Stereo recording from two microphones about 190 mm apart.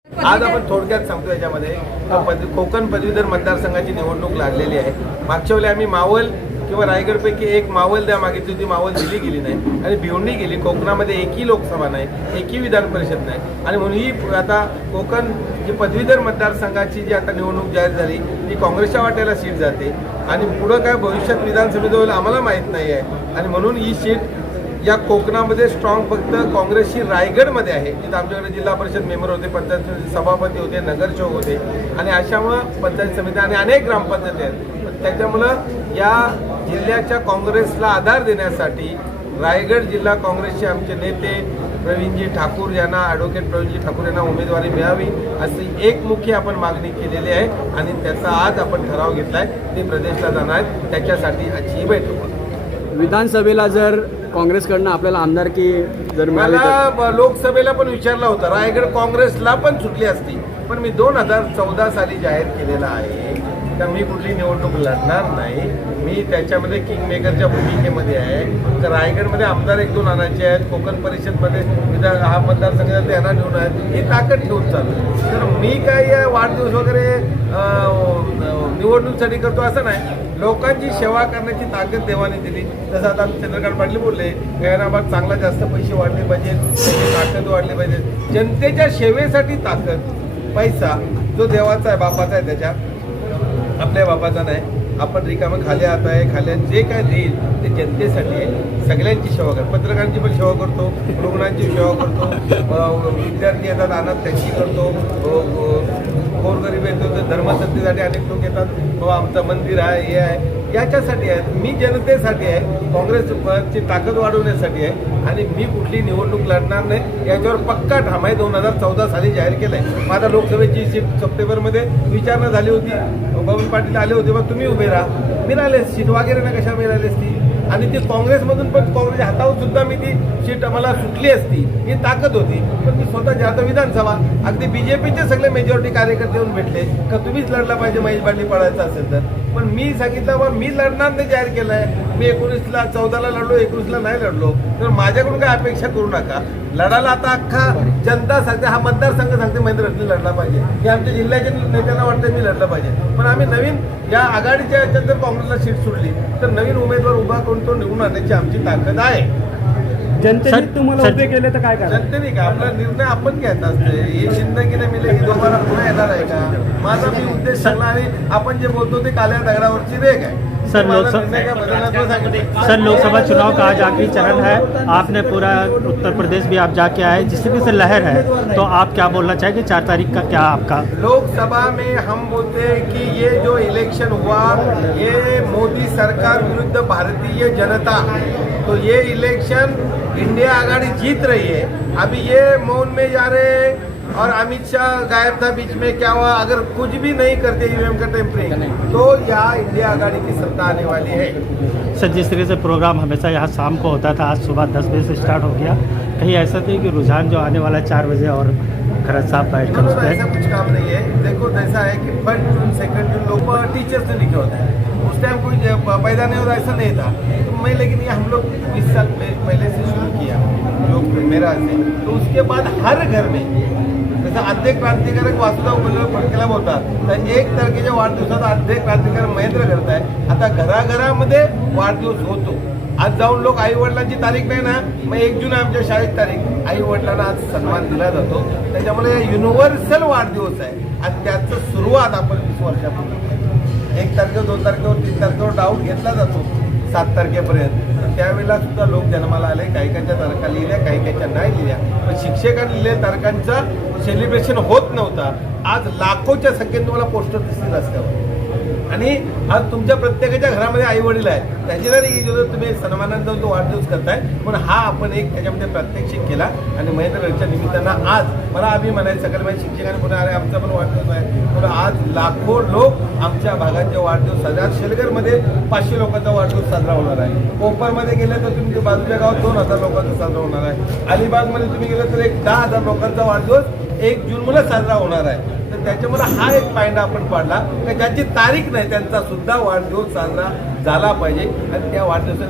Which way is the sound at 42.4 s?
5° right (ahead or behind).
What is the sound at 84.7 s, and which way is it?
A man's voice, centre (ahead or behind).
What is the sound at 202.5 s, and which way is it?
Speech, 5° right (ahead or behind).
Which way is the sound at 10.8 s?
Centre (ahead or behind).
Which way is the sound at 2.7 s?
Centre (ahead or behind).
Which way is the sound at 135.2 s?
Centre (ahead or behind).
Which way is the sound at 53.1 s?
25° left (ahead or behind).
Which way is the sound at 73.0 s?
5° right (ahead or behind).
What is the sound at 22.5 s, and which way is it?
Speech, centre (ahead or behind).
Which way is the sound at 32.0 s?
5° right (ahead or behind).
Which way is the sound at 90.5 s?
5° right (ahead or behind).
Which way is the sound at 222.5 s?
5° right (ahead or behind).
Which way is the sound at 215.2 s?
5° right (ahead or behind).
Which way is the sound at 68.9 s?
Centre (ahead or behind).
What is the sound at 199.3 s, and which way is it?
Speech, 15° right (ahead or behind).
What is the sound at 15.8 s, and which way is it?
Speech, 5° right (ahead or behind).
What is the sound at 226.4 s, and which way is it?
Speech, 5° right (ahead or behind).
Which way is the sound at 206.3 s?
5° left (ahead or behind).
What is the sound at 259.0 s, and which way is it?
A man's voice, 5° right (ahead or behind).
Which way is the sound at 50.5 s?
5° right (ahead or behind).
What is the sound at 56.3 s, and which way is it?
Speech, 5° right (ahead or behind).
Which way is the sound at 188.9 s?
Centre (ahead or behind).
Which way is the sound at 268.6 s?
10° right (ahead or behind).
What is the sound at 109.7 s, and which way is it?
Speech, 5° right (ahead or behind).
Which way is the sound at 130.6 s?
10° right (ahead or behind).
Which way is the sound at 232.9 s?
5° right (ahead or behind).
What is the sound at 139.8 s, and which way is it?
A man's voice, 5° right (ahead or behind).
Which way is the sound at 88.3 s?
5° right (ahead or behind).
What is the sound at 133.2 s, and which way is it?
Speech, 5° right (ahead or behind).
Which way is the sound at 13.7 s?
Centre (ahead or behind).